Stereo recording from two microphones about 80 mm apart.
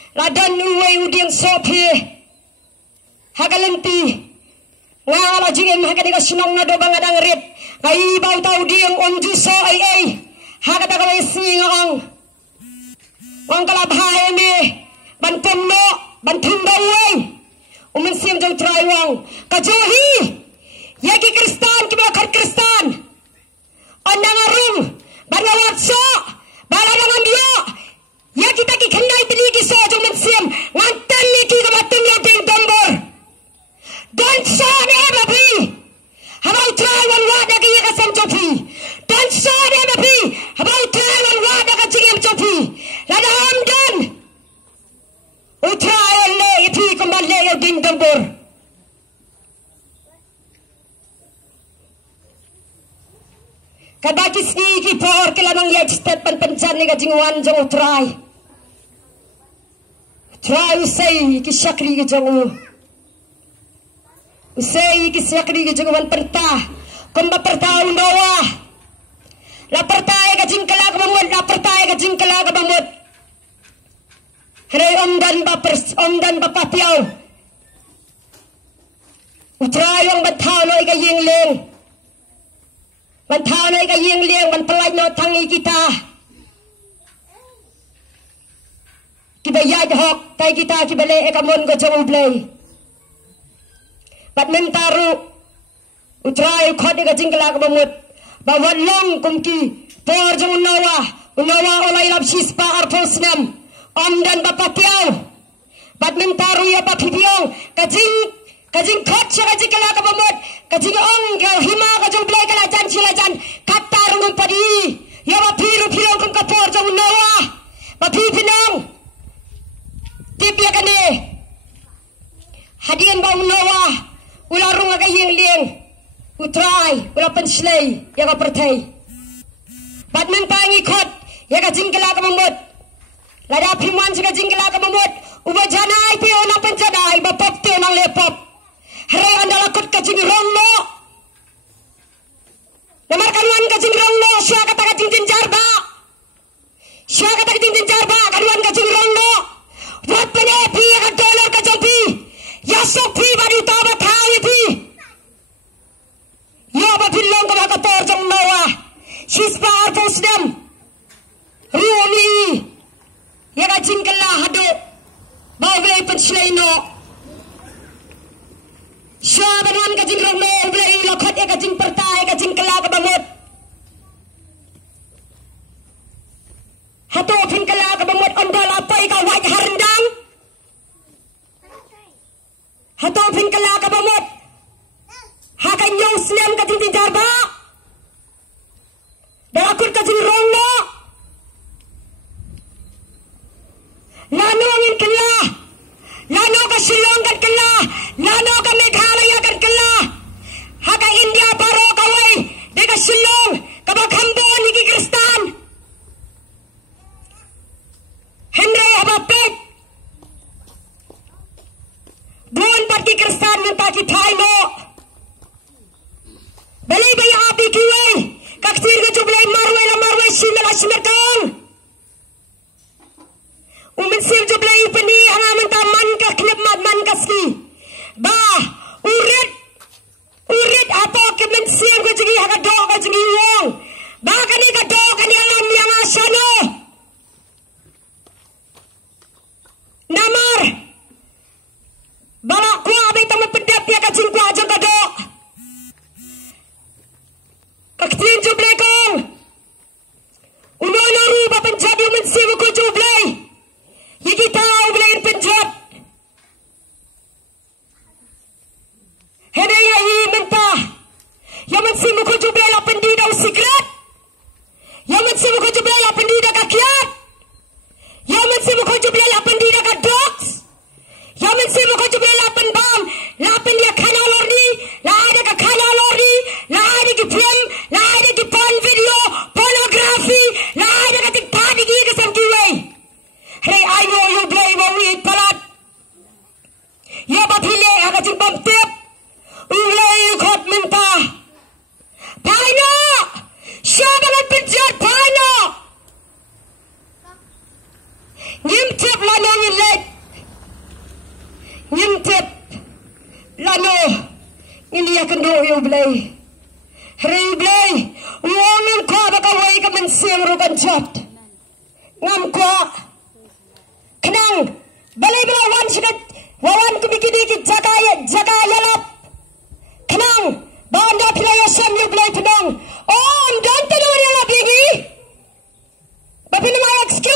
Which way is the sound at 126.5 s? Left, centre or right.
Right.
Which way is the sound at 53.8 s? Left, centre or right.
Right.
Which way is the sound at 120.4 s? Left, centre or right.
Right.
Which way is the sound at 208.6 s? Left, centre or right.
Right.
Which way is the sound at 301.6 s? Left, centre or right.
Right.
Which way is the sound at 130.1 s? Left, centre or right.
Right.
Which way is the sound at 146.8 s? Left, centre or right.
Right.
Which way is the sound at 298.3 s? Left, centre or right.
Right.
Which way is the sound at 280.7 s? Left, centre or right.
Right.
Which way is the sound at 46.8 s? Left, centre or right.
Right.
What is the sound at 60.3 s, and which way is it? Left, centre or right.
A man's voice, right.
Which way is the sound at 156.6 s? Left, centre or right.
Right.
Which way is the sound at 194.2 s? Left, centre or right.
Right.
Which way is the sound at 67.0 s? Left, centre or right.
Right.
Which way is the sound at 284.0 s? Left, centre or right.
Right.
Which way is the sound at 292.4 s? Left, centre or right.
Right.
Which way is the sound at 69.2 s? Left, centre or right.
Right.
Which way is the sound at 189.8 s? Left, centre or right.
Right.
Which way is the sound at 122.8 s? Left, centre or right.
Right.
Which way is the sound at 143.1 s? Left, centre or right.
Right.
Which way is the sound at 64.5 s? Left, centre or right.
Right.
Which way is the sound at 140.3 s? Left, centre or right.
Right.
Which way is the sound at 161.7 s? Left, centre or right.
Right.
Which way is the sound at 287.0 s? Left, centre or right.
Right.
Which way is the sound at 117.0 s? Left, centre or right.
Right.